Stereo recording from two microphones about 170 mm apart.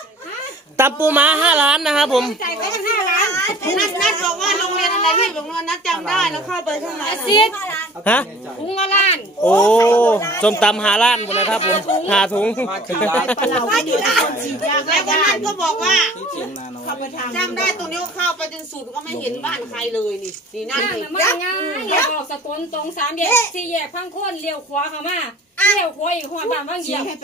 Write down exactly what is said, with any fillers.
ตำปูม้าห้าล้านนะครับผมจ่ายไปห้าล้านนัดนัดบอกว่าโรงเรียนอะไรที่โรงเรียนนัดจำได้แล้วเข้าไปข้างในซีดฮะถุงละล้านโอ้ส้มตำหาล้านหมดเลยครับผมหาถุงว่าอยู่ล้านแล้ววันนั้นก็บอกว่าจำได้ตรงนี้เข้าไปจนสุดก็ไม่เห็นบ้านใครเลยนี่นี่นั่นเลยไม่ง่ายเลี้ยวออกสกลตรงสามแยกสี่แยกพังโค่นเลี้ยวขวาเข้ามาเลี้ยวขวาอีกขวาบ้านบางเดียว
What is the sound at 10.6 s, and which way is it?
Speech, 5° left (ahead or behind).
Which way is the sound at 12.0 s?
5° left (ahead or behind).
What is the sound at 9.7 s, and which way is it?
Speech, 15° left (ahead or behind).